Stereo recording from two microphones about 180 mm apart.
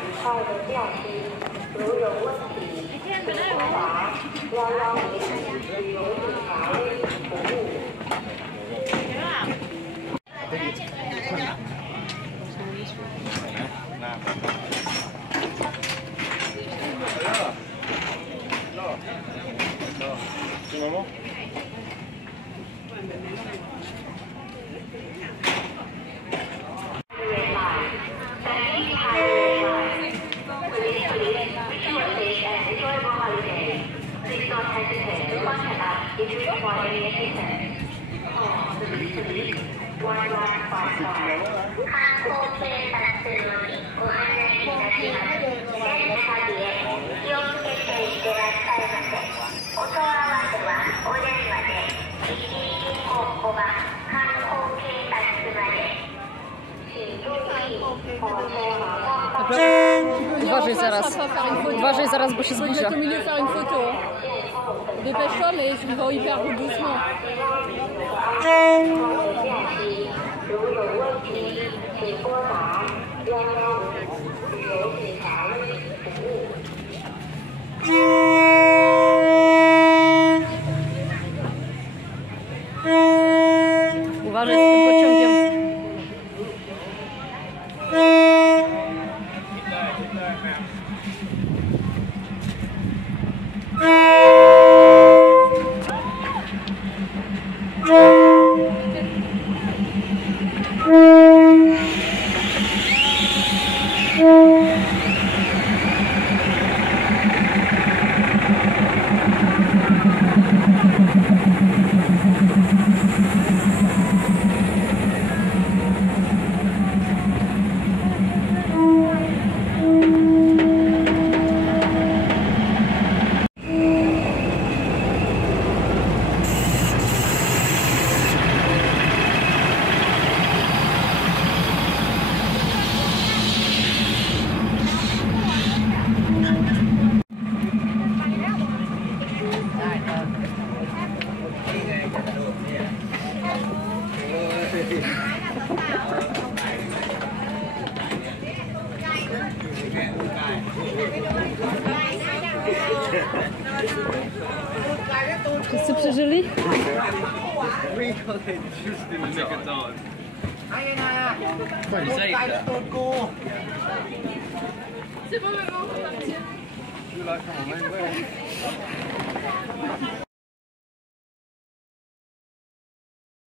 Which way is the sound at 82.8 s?
10° right (ahead or behind).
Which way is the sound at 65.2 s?
25° right (ahead or behind).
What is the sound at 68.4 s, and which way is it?
Speech, centre (ahead or behind).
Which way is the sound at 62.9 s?
25° right (ahead or behind).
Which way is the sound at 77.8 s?
25° right (ahead or behind).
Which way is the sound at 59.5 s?
Centre (ahead or behind).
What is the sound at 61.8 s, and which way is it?
Speech, 25° left (ahead or behind).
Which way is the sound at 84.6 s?
10° right (ahead or behind).